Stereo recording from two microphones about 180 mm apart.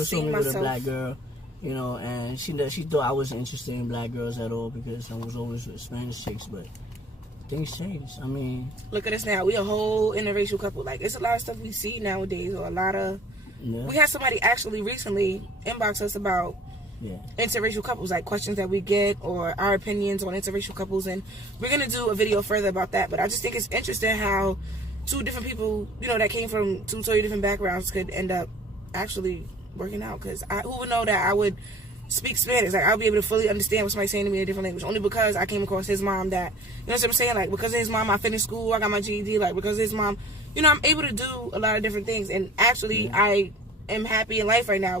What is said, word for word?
saw me with a black girl, you know, and she she thought I wasn't interested in black girls at all because I was always with Spanish chicks, but things changed. I mean, look at us now. We a whole interracial couple. Like, it's a lot of stuff we see nowadays, or a lot of. Yeah. We had somebody actually recently inbox us about yeah. interracial couples, like questions that we get or our opinions on interracial couples, and we're gonna do a video further about that. But I just think it's interesting how two different people, you know, that came from two totally different backgrounds could end up actually working out. Because who would know that I would speak Spanish? Like, I'll be able to fully understand what somebody's saying to me in a different language, only because I came across his mom. That, you know what I'm saying? Like, because of his mom, I finished school, I got my G E D. Like, because of his mom, you know, I'm able to do a lot of different things. And actually, yeah. I am happy in life right now.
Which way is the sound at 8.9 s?
15° right (ahead or behind).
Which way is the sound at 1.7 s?
20° left (ahead or behind).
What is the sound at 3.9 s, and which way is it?
Speech, 20° left (ahead or behind).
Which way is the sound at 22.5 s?
15° right (ahead or behind).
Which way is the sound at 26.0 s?
15° right (ahead or behind).